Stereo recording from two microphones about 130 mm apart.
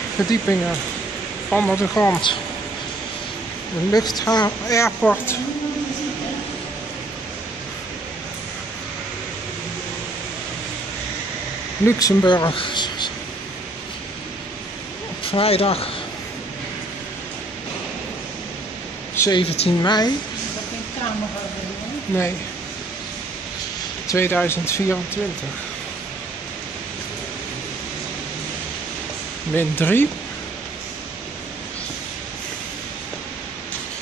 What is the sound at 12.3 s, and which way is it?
Speech, 40° left (ahead or behind).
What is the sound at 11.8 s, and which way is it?
A woman's voice, 25° left (ahead or behind).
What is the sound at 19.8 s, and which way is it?
A woman's voice, 35° left (ahead or behind).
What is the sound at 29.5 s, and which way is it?
Speech, 15° left (ahead or behind).